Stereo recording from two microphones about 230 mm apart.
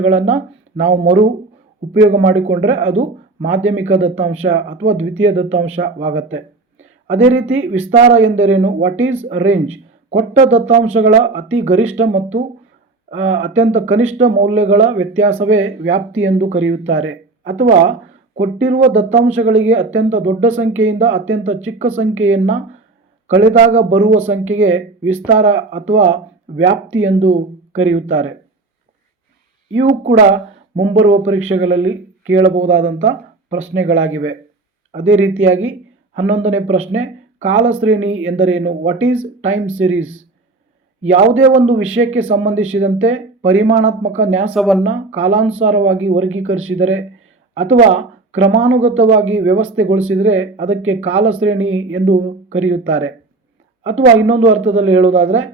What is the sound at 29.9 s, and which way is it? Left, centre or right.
Speech, right.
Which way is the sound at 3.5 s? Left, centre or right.
Right.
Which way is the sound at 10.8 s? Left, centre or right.
Right.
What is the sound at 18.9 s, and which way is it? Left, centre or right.
Speech, right.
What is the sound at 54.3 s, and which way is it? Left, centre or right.
Speech, right.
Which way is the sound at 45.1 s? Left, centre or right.
Right.